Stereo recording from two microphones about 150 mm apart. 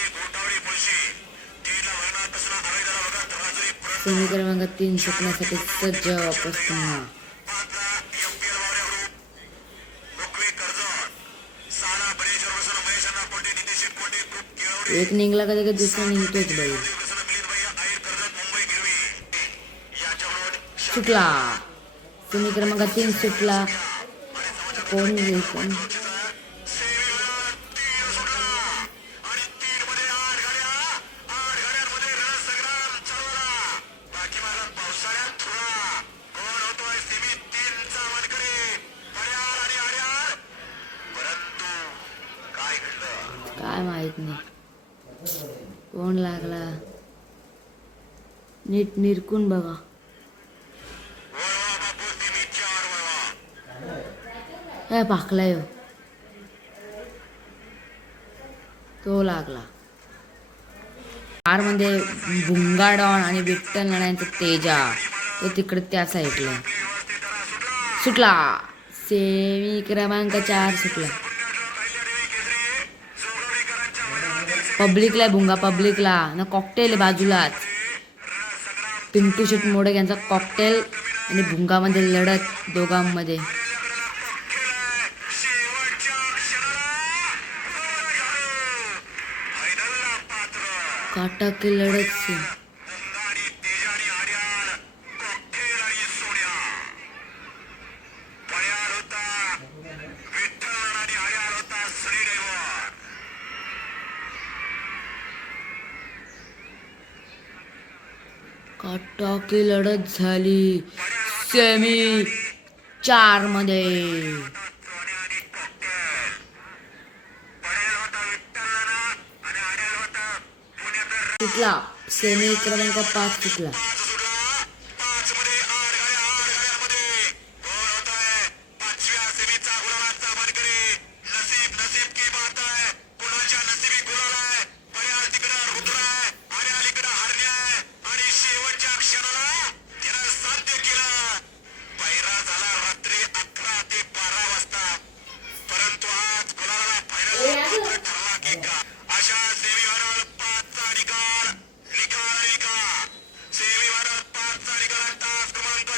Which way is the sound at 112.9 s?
5° right (ahead or behind).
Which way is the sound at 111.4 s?
5° right (ahead or behind).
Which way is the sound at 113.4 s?
5° left (ahead or behind).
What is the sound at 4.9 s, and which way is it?
Speech, 10° left (ahead or behind).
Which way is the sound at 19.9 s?
15° left (ahead or behind).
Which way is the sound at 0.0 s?
10° left (ahead or behind).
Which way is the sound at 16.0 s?
15° left (ahead or behind).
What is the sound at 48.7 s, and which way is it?
Speech, centre (ahead or behind).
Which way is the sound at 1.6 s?
10° left (ahead or behind).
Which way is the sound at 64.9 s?
10° left (ahead or behind).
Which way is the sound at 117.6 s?
5° left (ahead or behind).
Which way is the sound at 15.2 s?
Centre (ahead or behind).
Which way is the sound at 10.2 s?
15° left (ahead or behind).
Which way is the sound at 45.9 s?
5° right (ahead or behind).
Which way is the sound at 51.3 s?
15° left (ahead or behind).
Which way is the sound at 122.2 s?
10° left (ahead or behind).